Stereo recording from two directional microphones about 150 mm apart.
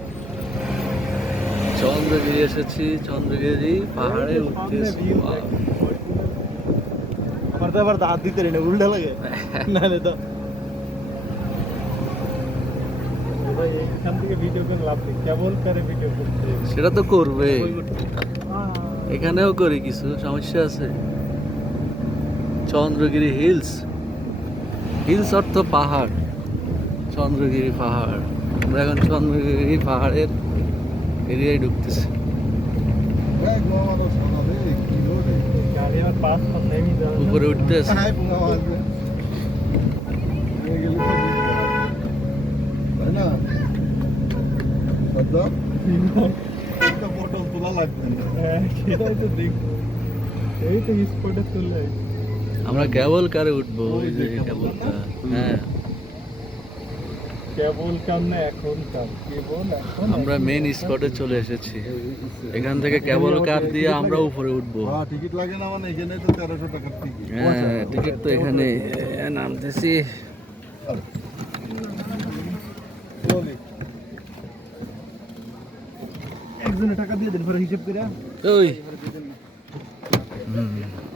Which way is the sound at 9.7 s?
30° right (ahead or behind).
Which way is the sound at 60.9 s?
Centre (ahead or behind).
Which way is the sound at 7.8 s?
20° right (ahead or behind).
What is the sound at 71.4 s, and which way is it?
Boat, 40° right (ahead or behind).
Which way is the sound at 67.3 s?
5° right (ahead or behind).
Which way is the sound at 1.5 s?
Centre (ahead or behind).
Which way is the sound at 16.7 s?
Centre (ahead or behind).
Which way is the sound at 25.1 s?
Centre (ahead or behind).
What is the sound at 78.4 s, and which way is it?
Speech, 35° right (ahead or behind).